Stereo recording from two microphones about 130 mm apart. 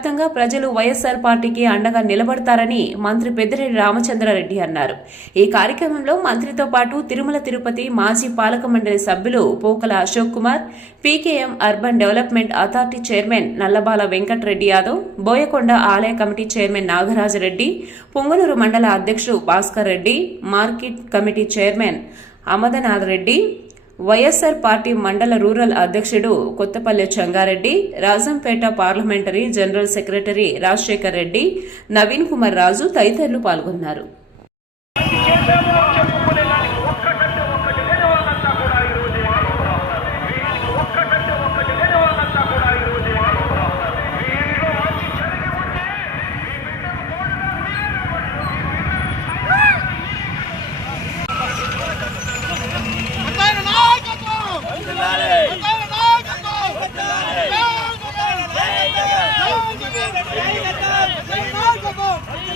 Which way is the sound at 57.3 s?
Centre (ahead or behind).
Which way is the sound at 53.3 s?
Centre (ahead or behind).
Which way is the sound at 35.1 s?
55° left (ahead or behind).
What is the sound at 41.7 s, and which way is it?
Vehicle, 35° left (ahead or behind).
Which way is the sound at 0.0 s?
10° right (ahead or behind).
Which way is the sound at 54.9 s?
10° left (ahead or behind).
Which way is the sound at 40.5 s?
35° left (ahead or behind).